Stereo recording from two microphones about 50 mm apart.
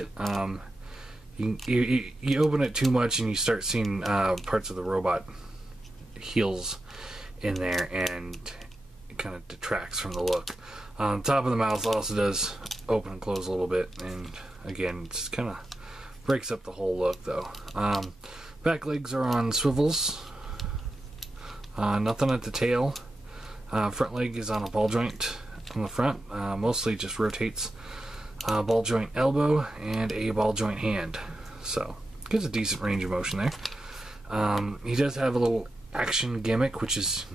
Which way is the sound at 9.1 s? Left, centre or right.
Centre.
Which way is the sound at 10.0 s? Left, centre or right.
Centre.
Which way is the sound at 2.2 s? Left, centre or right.
Centre.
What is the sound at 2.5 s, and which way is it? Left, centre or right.
Speech, centre.